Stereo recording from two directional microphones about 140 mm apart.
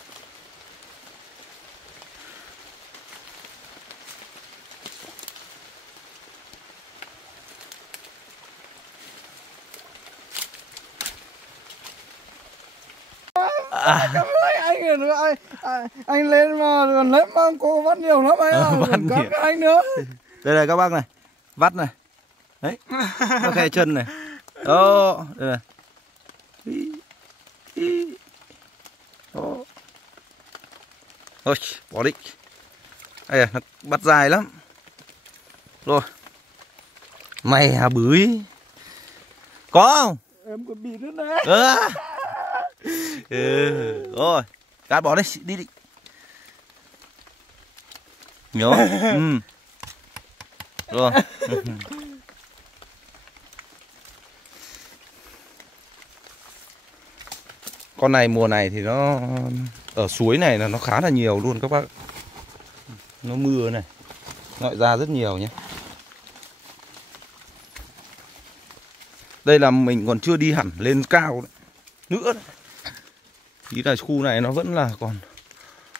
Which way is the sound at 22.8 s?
5° left (ahead or behind).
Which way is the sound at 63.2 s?
40° right (ahead or behind).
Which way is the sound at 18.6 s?
15° right (ahead or behind).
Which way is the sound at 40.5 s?
Centre (ahead or behind).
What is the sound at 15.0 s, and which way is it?
Speech, 30° right (ahead or behind).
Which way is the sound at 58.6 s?
20° right (ahead or behind).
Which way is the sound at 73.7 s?
Centre (ahead or behind).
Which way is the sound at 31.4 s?
10° right (ahead or behind).